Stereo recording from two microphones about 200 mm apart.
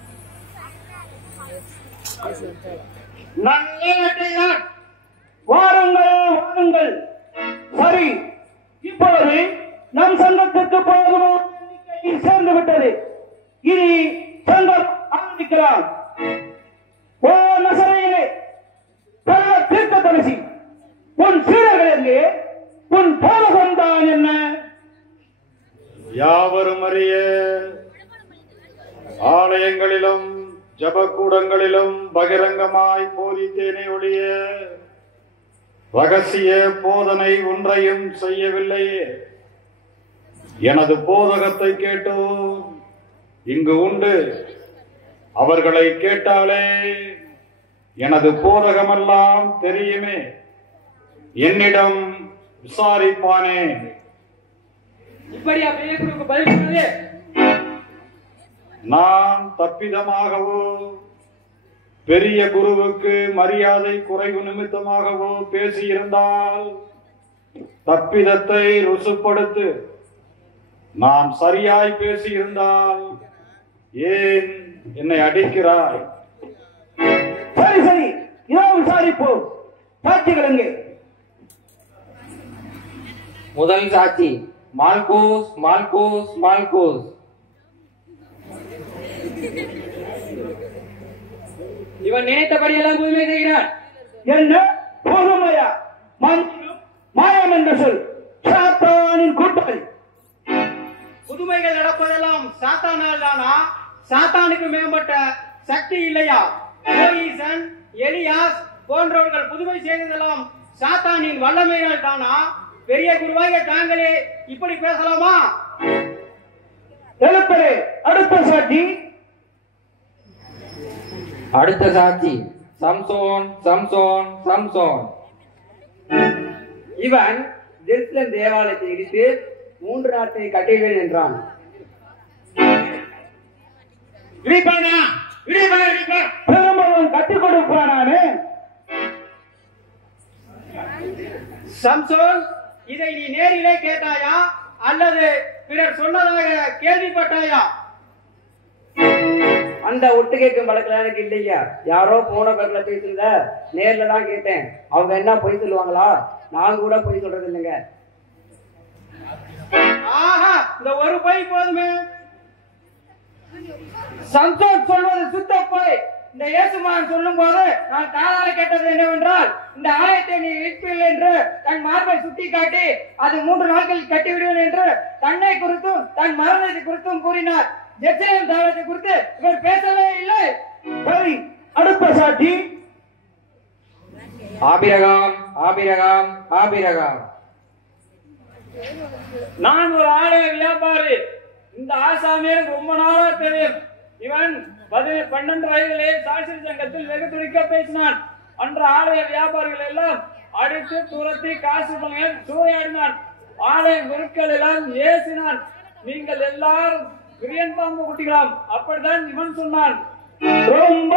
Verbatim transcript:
வாருங்கள் வாருங்கள். சரி, இப்போது நம் சங்கத்திற்கு போதுமான எண்ணிக்கை சேர்ந்து விட்டது. இனி சங்கம் ஆரம்பிக்கலாம். ஓ நசரேயனே, பல தீர்க்கதரிசி, உன் சீடர்கள் எங்கே? உன் போதகம் தான் என்ன? யாவரும் அறிய ஆலயங்களிலும் ஜபக்கூடங்களிலும் பகிரங்கமாய் போதித்தேனே ஒழிய ரகசிய போதனை ஒன்றையும் செய்யவில்லையே. எனது போதகத்தை கேட்டோ இங்கு உண்டு. அவர்களை கேட்டாலே எனது போதகமெல்லாம் தெரியுமே. என்னிடம் விசாரிப்பானே. நான் தப்பிதமாகவோ பெரிய குருவுக்கு மரியாதை குறைவு நிமித்தமாகவோ பேசியிருந்தால் தப்பிதத்தை ருசுப்படுத்து. நான் சரியாய் பேசியிருந்தால் ஏன் என்னை அடிக்கிறாய்? சரி சரி, இதோ விசாரிப்போம். சாட்சிகள் எங்கே? முதல் சாட்சி மால்கோஸ் மால்கோஸ் மால்கோஸ். இவன் நினைத்தபடி எல்லாம் புதுமை செய்கிறான். என்ன புதுமையா? மந்திரம் மாயம் என்ற சொல் சாத்தானின் கூட்டல். புதுமைகள் நடப்பதெல்லாம் சாத்தானால் தானா? சாத்தானுக்கு மேம்பட்ட சக்தி இல்லையா? மோயிசன், எலியாஸ் போன்றவர்கள் புதுமை செய்ததெல்லாம் சாத்தானின் வல்லமையால் தானா? பெரிய குருவாக தாங்களே இப்படி பேசலாமா? அடுத்த சாட்சி அடுத்த சாட்சி சம்சோன் சம்சோன் சம்சோன். இவன் ஜெருசலேம் தேவாலயத்தை இடித்து மூன்று நாட்டை கட்டுவேன் என்றான். கட்டிக் கொடுப்பானே. சம்சோன், இதை நீ நேரிலே கேட்டாயா அல்லது பிறர் சொன்னதாக கேள்விப்பட்டாயா? அந்த ஒட்டு கேட்கும் பழக்கம் எனக்கு இல்லையா. யாரோ போன பழக்கல பேசுங்க, நேர்ல தான் கேட்டேன். அவங்க என்ன பொய் சொல்லுவாங்களா? நான் கூட பொய் சொல்றது இல்லைங்க. ஆஹா, இந்த ஒரு பொய் போதுமே. சம்சோன் சொல்வது சுத்த பொய். இந்த இயேசுமான் சொல்லும் போது நான் காதால கேட்டது என்னவென்றால், இந்த ஆலயத்தை நீ இடிப்பீர்கள் என்று தன் மார்பை சுட்டி காட்டி அது மூன்று நாட்களில் கட்டிவிடுவேன் என்று தன்னை குறித்தும் தன் மரணத்தை குறித்தும் கூறினார். ஜெருசலேம் தேவாலயத்தை குறித்து இவர் பேசவே இல்லை. சரி, அடுத்த சாட்சி ஆபிரகாம் ஆபிரகாம் ஆபிரகாம். நான் ஒரு ஆலய வியாபாரி. இந்த ஆசாமியை ரொம்ப நாளா தெரியும். இவன் பன்னெண்டு வயதிலே சாட்சி சங்கத்தில் வெகு துடிக்க பேசினான். அன்று ஆலய வியாபாரிகள் எல்லாம் அடித்து துரத்தி காசு பணம் சூறையாடினான். ஆலய குருக்கள் எல்லாம் ஏசினான். நீங்கள் எல்லாரும் பிரியன் பாம்பு குட்டிகளாம். அப்படித்தான் இவன் சொன்னான். ரொம்ப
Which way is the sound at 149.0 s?
35° left (ahead or behind).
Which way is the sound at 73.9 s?
35° left (ahead or behind).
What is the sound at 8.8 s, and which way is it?
A man's voice, 35° left (ahead or behind).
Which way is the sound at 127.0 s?
35° left (ahead or behind).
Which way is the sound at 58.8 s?
35° left (ahead or behind).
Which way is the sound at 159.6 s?
35° left (ahead or behind).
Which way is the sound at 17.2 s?
35° left (ahead or behind).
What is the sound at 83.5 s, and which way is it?
A man's voice, 35° left (ahead or behind).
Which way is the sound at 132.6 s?
35° left (ahead or behind).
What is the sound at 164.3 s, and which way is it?
A man's voice, 35° left (ahead or behind).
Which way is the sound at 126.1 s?
35° left (ahead or behind).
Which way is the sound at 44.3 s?
60° left (ahead or behind).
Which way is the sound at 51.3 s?
35° left (ahead or behind).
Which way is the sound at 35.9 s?
35° left (ahead or behind).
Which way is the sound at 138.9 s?
35° left (ahead or behind).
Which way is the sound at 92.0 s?
35° left (ahead or behind).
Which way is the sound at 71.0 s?
35° left (ahead or behind).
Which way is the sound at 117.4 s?
35° left (ahead or behind).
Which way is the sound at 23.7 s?
35° left (ahead or behind).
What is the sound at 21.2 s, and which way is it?
A man's voice, 35° left (ahead or behind).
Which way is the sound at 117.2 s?
35° left (ahead or behind).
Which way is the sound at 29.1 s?
35° left (ahead or behind).